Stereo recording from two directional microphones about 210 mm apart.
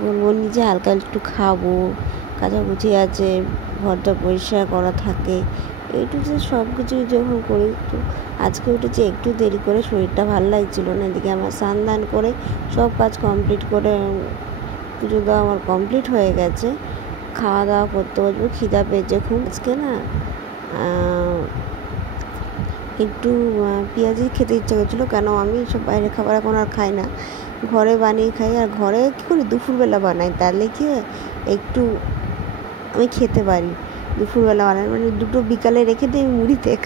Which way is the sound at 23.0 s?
40° right (ahead or behind).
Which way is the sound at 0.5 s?
40° right (ahead or behind).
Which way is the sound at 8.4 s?
35° right (ahead or behind).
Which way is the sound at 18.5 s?
40° right (ahead or behind).